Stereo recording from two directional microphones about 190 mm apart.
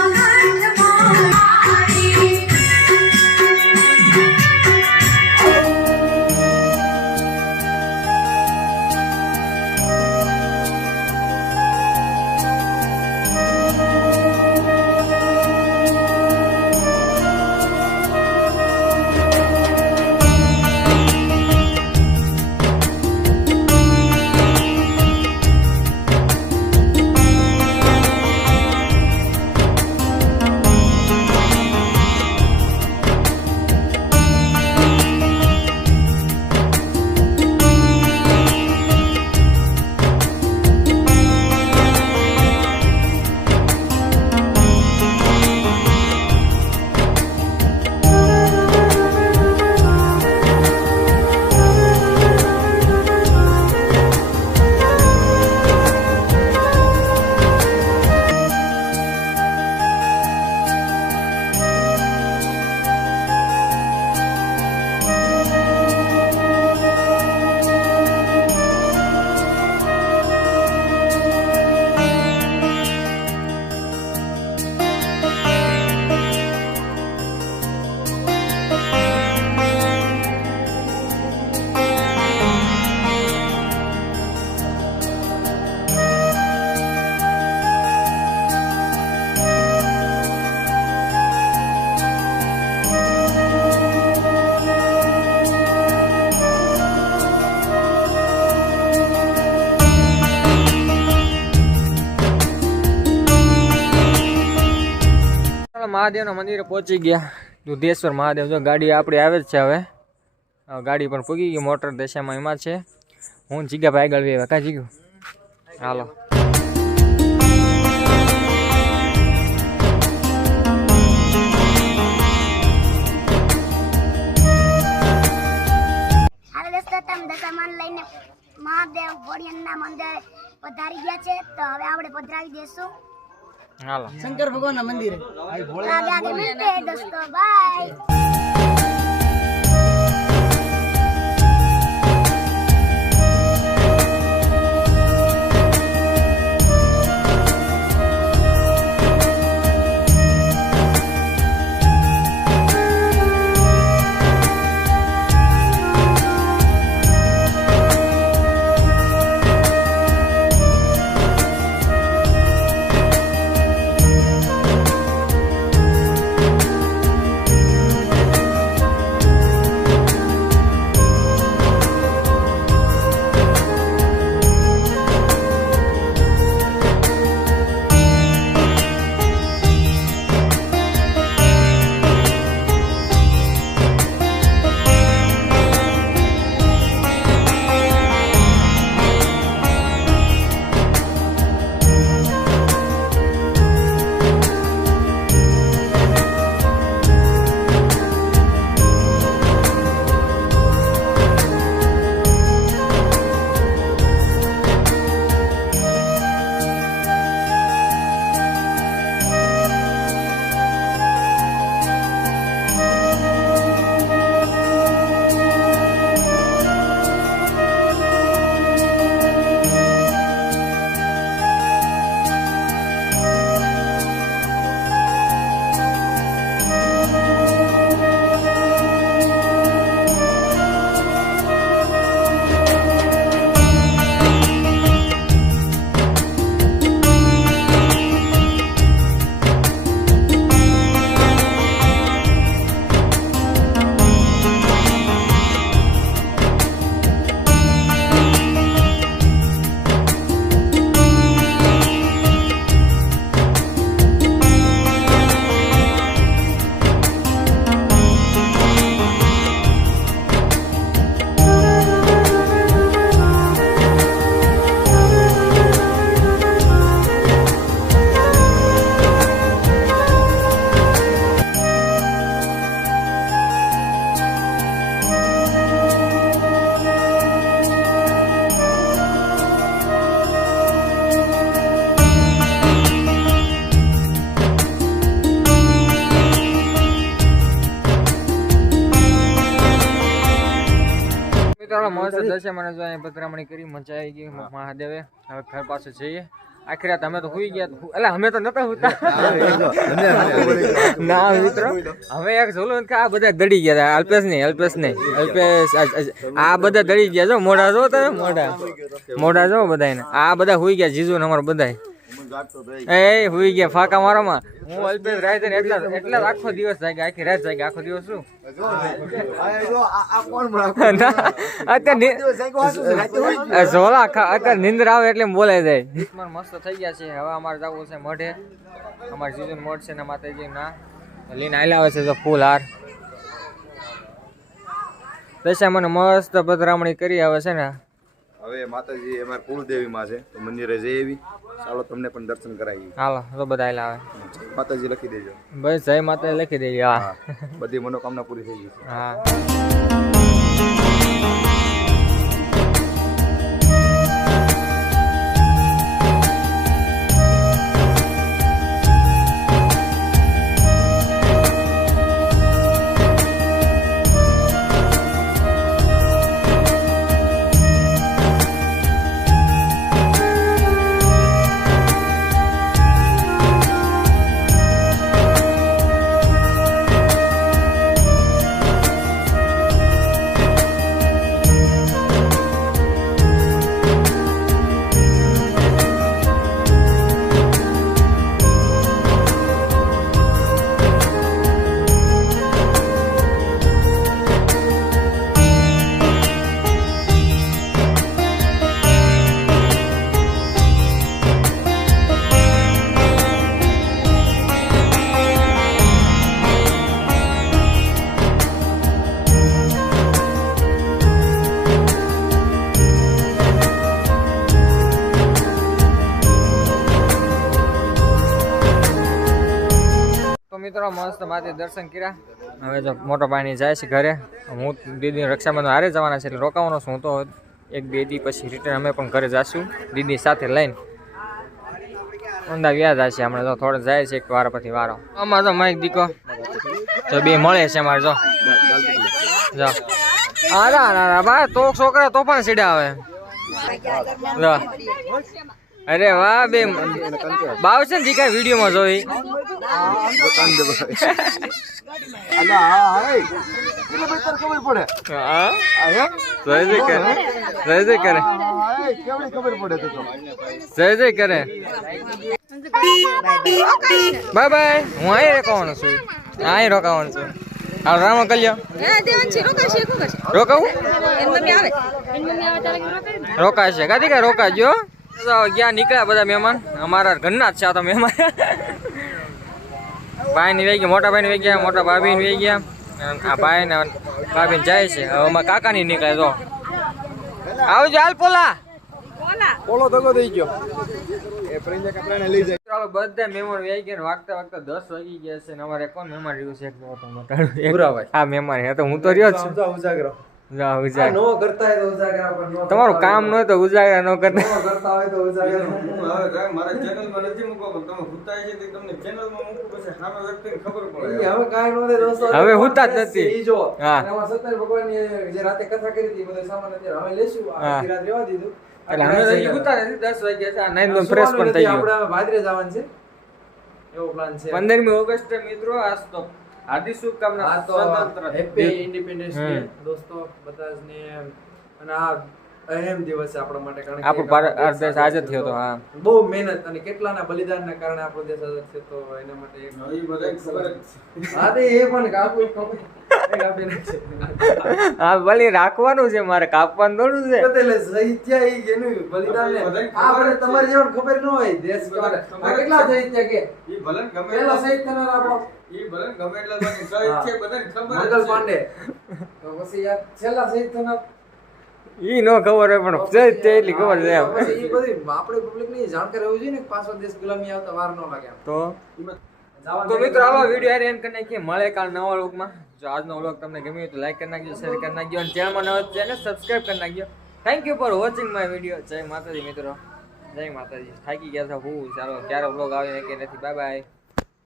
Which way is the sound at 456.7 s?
Centre (ahead or behind).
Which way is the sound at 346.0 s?
30° left (ahead or behind).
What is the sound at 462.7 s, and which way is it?
A child's voice, 15° right (ahead or behind).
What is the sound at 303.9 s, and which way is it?
Speech, centre (ahead or behind).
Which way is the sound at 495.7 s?
Centre (ahead or behind).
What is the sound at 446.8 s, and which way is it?
Speech, 40° right (ahead or behind).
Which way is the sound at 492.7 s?
Centre (ahead or behind).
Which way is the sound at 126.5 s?
10° right (ahead or behind).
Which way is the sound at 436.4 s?
55° right (ahead or behind).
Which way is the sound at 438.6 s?
50° right (ahead or behind).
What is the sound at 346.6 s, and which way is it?
A man's voice, 10° left (ahead or behind).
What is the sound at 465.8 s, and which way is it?
Speech, 20° right (ahead or behind).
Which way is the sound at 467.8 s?
Centre (ahead or behind).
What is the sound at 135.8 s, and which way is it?
A child's voice, 15° right (ahead or behind).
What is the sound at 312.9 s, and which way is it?
Speech, centre (ahead or behind).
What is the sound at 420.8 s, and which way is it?
Speech, centre (ahead or behind).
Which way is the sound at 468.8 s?
55° right (ahead or behind).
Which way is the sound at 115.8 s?
Centre (ahead or behind).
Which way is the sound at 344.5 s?
25° right (ahead or behind).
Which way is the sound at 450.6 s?
Centre (ahead or behind).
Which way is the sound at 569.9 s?
Centre (ahead or behind).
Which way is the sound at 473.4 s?
5° right (ahead or behind).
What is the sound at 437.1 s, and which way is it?
Speech, 10° right (ahead or behind).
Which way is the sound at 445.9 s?
Centre (ahead or behind).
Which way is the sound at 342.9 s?
Centre (ahead or behind).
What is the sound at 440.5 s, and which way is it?
Speech, 20° right (ahead or behind).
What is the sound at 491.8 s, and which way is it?
Speech, 50° left (ahead or behind).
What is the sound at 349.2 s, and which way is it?
Music, centre (ahead or behind).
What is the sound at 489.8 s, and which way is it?
Speech, 30° left (ahead or behind).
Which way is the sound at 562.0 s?
10° left (ahead or behind).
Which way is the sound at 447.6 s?
Centre (ahead or behind).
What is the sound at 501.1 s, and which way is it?
A man's voice, 35° right (ahead or behind).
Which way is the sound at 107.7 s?
Centre (ahead or behind).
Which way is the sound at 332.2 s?
5° left (ahead or behind).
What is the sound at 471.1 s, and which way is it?
Speech, 50° right (ahead or behind).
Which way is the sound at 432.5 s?
Centre (ahead or behind).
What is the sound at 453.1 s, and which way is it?
Speech, 60° right (ahead or behind).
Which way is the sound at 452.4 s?
10° left (ahead or behind).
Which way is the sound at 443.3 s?
25° right (ahead or behind).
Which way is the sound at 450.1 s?
55° right (ahead or behind).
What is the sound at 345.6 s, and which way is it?
Speech, 20° left (ahead or behind).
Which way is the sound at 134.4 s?
30° left (ahead or behind).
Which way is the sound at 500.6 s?
5° left (ahead or behind).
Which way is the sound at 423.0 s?
5° right (ahead or behind).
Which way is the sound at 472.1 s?
30° left (ahead or behind).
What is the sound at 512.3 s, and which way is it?
A man's voice, centre (ahead or behind).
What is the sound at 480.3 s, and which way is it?
Speech, centre (ahead or behind).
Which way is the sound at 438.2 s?
30° right (ahead or behind).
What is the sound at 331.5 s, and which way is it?
Speech, 55° right (ahead or behind).